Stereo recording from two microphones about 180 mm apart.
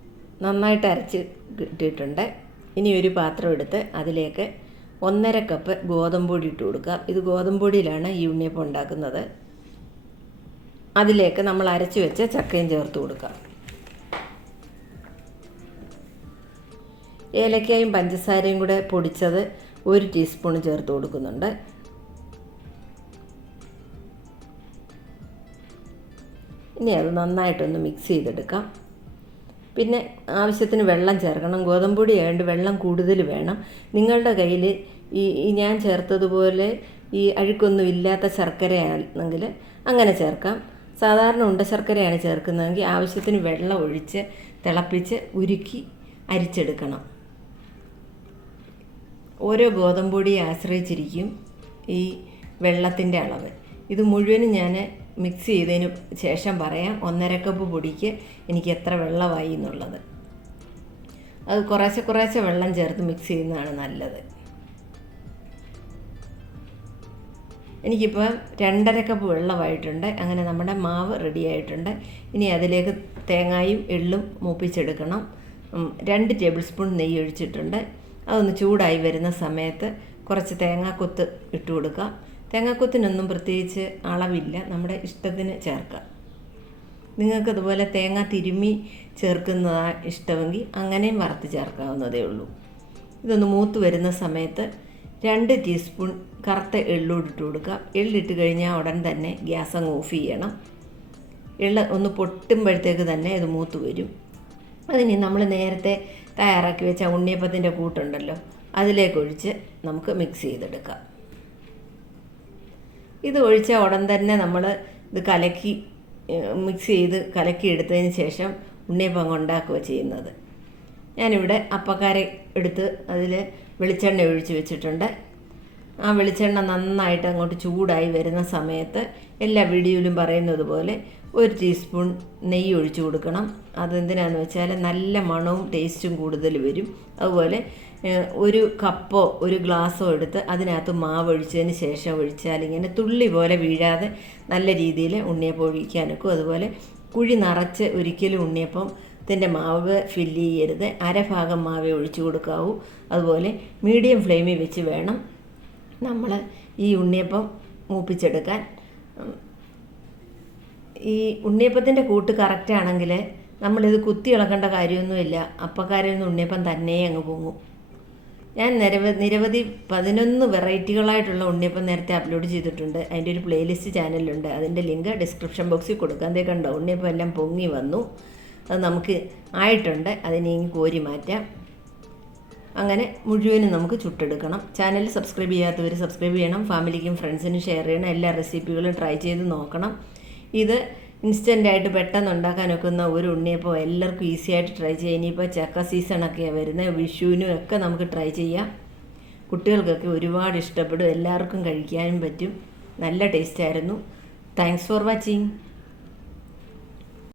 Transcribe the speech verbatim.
നന്നായിട്ട് അരച്ച് കിട്ടിയിട്ടുണ്ട്. ഇനി ഒരു പാത്രം എടുത്ത് അതിലേക്ക് ഒന്നര കപ്പ് ഗോതമ്പ് പൊടി ഇട്ട് കൊടുക്കാം. ഇത് ഗോതമ്പ് പൊടിയിലാണ് ഈ ഉണ്ണിയപ്പം ഉണ്ടാക്കുന്നത്. അതിലേക്ക് നമ്മൾ അരച്ച് വെച്ച ചക്കയും ചേർത്ത് കൊടുക്കാം. ഏലക്കായും പഞ്ചസാരയും കൂടെ പൊടിച്ചത് ഒരു ടീസ്പൂൺ ചേർത്ത് കൊടുക്കുന്നുണ്ട്. ഇനി അത് നന്നായിട്ടൊന്ന് മിക്സ് ചെയ്തെടുക്കാം. പിന്നെ ആവശ്യത്തിന് വെള്ളം ചേർക്കണം. ഗോതമ്പ് പൊടി ആയതുകൊണ്ട് വെള്ളം കൂടുതൽ വേണം. നിങ്ങളുടെ കയ്യിൽ ഈ ഞാൻ ചേർത്തതുപോലെ ഈ അഴുക്കൊന്നും ഇല്ലാത്ത ശർക്കരയാണെങ്കിൽ അങ്ങനെ ചേർക്കാം. സാധാരണ ഉണ്ട ശർക്കരയാണ് ചേർക്കുന്നതെങ്കിൽ ആവശ്യത്തിന് വെള്ളം ഒഴിച്ച് തിളപ്പിച്ച് ഉരുക്കി അരിച്ചെടുക്കണം. ഓരോ ഗോതമ്പ് പൊടിയെ ആശ്രയിച്ചിരിക്കും ഈ വെള്ളത്തിൻ്റെ അളവ്. ഇത് മുഴുവനും ഞാൻ മിക്സ് ചെയ്തതിന് ശേഷം പറയാം ഒന്നര കപ്പ് പൊടിക്ക് എനിക്ക് എത്ര വെള്ളമായി എന്നുള്ളത്. അത് കുറേശ്ശെ കുറേശ്ശെ വെള്ളം ചേർത്ത് മിക്സ് ചെയ്യുന്നതാണ് നല്ലത്. എനിക്കിപ്പോൾ രണ്ടര കപ്പ് വെള്ളമായിട്ടുണ്ട്. അങ്ങനെ നമ്മുടെ മാവ് റെഡി ആയിട്ടുണ്ട്. ഇനി അതിലേക്ക് തേങ്ങായും എള്ളും മൂപ്പിച്ചെടുക്കണം. രണ്ട് ടേബിൾ സ്പൂൺ നെയ്യ് ഒഴിച്ചിട്ടുണ്ട്. അതൊന്ന് ചൂടായി വരുന്ന സമയത്ത് കുറച്ച് തേങ്ങാക്കൊത്ത് ഇട്ട് കൊടുക്കാം. തേങ്ങാക്കൊത്തിനൊന്നും പ്രത്യേകിച്ച് അളവില്ല, നമ്മുടെ ഇഷ്ടത്തിന് ചേർക്കാം. നിങ്ങൾക്കതുപോലെ തേങ്ങ തിരുമ്മി ചേർക്കുന്നതാണ് ഇഷ്ടമെങ്കിൽ അങ്ങനെയും വറുത്ത് ചേർക്കാവുന്നതേ ഉള്ളൂ. ഇതൊന്ന് മൂത്ത് വരുന്ന സമയത്ത് രണ്ട് ടീസ്പൂൺ കറുത്ത എള്ളൂടെ ഇട്ട് കൊടുക്കുക. എള്ളിട്ട് കഴിഞ്ഞാൽ ഉടൻ തന്നെ ഗ്യാസ് അങ്ങ് ഓഫ് ചെയ്യണം. എള്ള് ഒന്ന് പൊട്ടുമ്പോഴത്തേക്ക് തന്നെ ഇത് മൂത്ത് വരും. അതിന് നമ്മൾ നേരത്തെ തയ്യാറാക്കി വെച്ച ഉണ്ണിയപ്പത്തിൻ്റെ കൂട്ടുണ്ടല്ലോ, അതിലേക്കൊഴിച്ച് നമുക്ക് മിക്സ് ചെയ്തെടുക്കാം. ഇത് ഒഴിച്ച ഉടൻ തന്നെ നമ്മൾ ഇത് കലക്കി മിക്സ് ചെയ്ത് കലക്കി എടുത്തതിന് ശേഷം ഉണ്ണിയപ്പം ഉണ്ടാക്കുക ചെയ്യുന്നത്. ഞാനിവിടെ അപ്പക്കാര എടുത്ത് അതിൽ വെളിച്ചെണ്ണ ഒഴിച്ച് വെച്ചിട്ടുണ്ട്. ആ വെളിച്ചെണ്ണ നന്നായിട്ട് അങ്ങോട്ട് ചൂടായി വരുന്ന സമയത്ത് എല്ലാ വീഡിയോയിലും പറയുന്നത് പോലെ ഒരു ടീസ്പൂൺ നെയ്യ് ഒഴിച്ച് കൊടുക്കണം. അതെന്തിനാന്ന് വെച്ചാൽ നല്ല മണവും ടേസ്റ്റും കൂടുതൽ വരും. അതുപോലെ ഒരു കപ്പോ ഒരു ഗ്ലാസ്സോ എടുത്ത് അതിനകത്ത് മാവ് ഒഴിച്ചതിന് ശേഷം ഒഴിച്ചാൽ ഇങ്ങനെ തുള്ളി പോലെ വീഴാതെ നല്ല രീതിയിൽ ഉണ്ണിയപ്പം ഒഴിക്കാനൊക്കും. അതുപോലെ കുഴി നിറച്ച് ഒരിക്കലും ഉണ്ണിയപ്പത്തിൻ്റെ മാവ് ഫില്ല് ചെയ്യരുത്. അരഭാഗം മാവേ ഒഴിച്ചു കൊടുക്കാവൂ. അതുപോലെ മീഡിയം ഫ്ലെയിമിൽ വെച്ച് വേണം നമ്മൾ ഈ ഉണ്ണിയപ്പം മൂപ്പിച്ചെടുക്കാൻ. ഈ ഉണ്ണിയപ്പത്തിൻ്റെ കൂട്ട് കറക്റ്റാണെങ്കിൽ നമ്മളിത് കുത്തി ഇളക്കേണ്ട കാര്യമൊന്നുമില്ല. അപ്പക്കാരിൽ നിന്ന് ഉണ്ണിയപ്പം തന്നെ അങ്ങ് പൊങ്ങും. ഞാൻ നിരവധി നിരവധി പതിനൊന്ന് വെറൈറ്റികളായിട്ടുള്ള ഉണ്ണിയപ്പം നേരത്തെ അപ്ലോഡ് ചെയ്തിട്ടുണ്ട്. അതിൻ്റെ ഒരു പ്ലേലിസ്റ്റ് ചാനലുണ്ട്. അതിൻ്റെ ലിങ്ക് ഡിസ്ക്രിപ്ഷൻ ബോക്സിൽ കൊടുക്കാൻ. ദേ കണ്ടോ, ഉണ്ണിയപ്പം എല്ലാം പൊങ്ങി വന്നു. അത് നമുക്ക് ആയിട്ടുണ്ട്. അതിനെ കോരി മാറ്റാം. അങ്ങനെ മുഴുവനും നമുക്ക് ചുട്ടെടുക്കണം. ചാനൽ സബ്സ്ക്രൈബ് ചെയ്യാത്തവർ സബ്സ്ക്രൈബ് ചെയ്യണം. ഫാമിലിക്കും ഫ്രണ്ട്സിനും ഷെയർ ചെയ്യണം. എല്ലാ റെസിപ്പികളും ട്രൈ ചെയ്ത് നോക്കണം. ഇത് ഇൻസ്റ്റൻ്റായിട്ട് പെട്ടെന്ന് ഉണ്ടാക്കാൻ വെക്കുന്ന ഒരു ഉണ്ണിയപ്പം എല്ലാവർക്കും ഈസി ആയിട്ട് ട്രൈ ചെയ്യാം. ഇനിയിപ്പോൾ ചക്ക സീസണൊക്കെയാണ് വരുന്നത്. വിഷുവിനും ഒക്കെ നമുക്ക് ട്രൈ ചെയ്യാം. കുട്ടികൾക്കൊക്കെ ഒരുപാട് ഇഷ്ടപ്പെടും. എല്ലാവർക്കും കഴിക്കാനും പറ്റും. നല്ല ടേസ്റ്റായിരുന്നു. Thanks for watching.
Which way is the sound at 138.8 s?
35° right (ahead or behind).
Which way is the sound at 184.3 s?
35° right (ahead or behind).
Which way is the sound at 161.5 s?
35° right (ahead or behind).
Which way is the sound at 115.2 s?
35° right (ahead or behind).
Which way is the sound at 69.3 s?
35° right (ahead or behind).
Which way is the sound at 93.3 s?
30° right (ahead or behind).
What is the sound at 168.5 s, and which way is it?
A woman's voice, 35° right (ahead or behind).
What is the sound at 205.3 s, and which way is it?
Speech, 40° right (ahead or behind).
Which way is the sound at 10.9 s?
30° right (ahead or behind).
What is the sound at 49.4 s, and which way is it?
Speech, 30° right (ahead or behind).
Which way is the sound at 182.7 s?
35° right (ahead or behind).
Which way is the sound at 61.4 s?
30° right (ahead or behind).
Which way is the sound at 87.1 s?
35° right (ahead or behind).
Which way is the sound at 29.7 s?
30° right (ahead or behind).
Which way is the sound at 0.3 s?
30° right (ahead or behind).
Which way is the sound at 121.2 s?
35° right (ahead or behind).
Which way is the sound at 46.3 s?
30° right (ahead or behind).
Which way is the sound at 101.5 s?
35° right (ahead or behind).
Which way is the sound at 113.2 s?
35° right (ahead or behind).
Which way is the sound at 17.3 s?
30° right (ahead or behind).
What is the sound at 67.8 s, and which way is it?
Speech, 35° right (ahead or behind).